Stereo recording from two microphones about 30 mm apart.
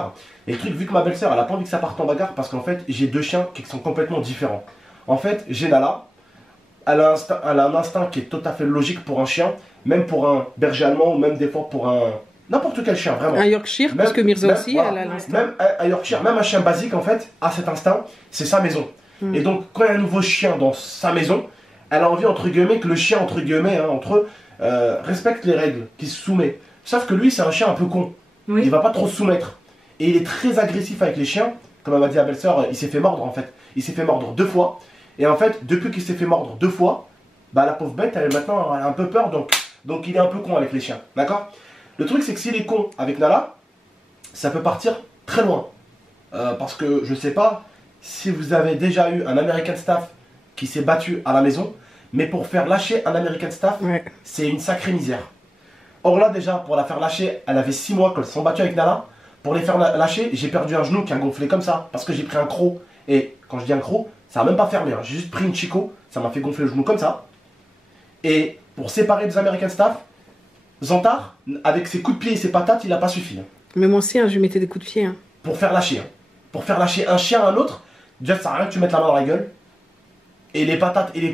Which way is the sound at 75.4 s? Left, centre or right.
Centre.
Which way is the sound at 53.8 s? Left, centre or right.
Centre.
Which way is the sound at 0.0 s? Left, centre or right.
Centre.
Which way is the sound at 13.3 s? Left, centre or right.
Centre.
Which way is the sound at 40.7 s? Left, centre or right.
Centre.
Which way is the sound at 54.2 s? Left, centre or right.
Centre.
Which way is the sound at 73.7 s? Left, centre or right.
Left.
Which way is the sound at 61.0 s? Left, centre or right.
Centre.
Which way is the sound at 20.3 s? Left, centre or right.
Centre.